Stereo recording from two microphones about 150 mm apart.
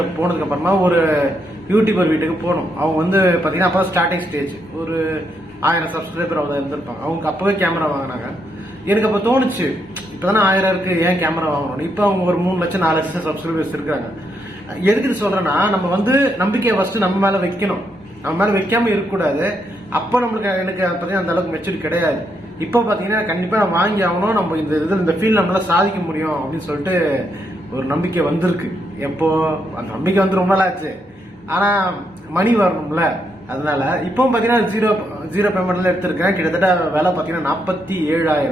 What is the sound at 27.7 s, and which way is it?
A man's voice, 15° right (ahead or behind).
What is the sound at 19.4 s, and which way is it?
A man's voice, 15° right (ahead or behind).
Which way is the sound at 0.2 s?
15° right (ahead or behind).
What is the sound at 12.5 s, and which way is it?
A man's voice, 15° right (ahead or behind).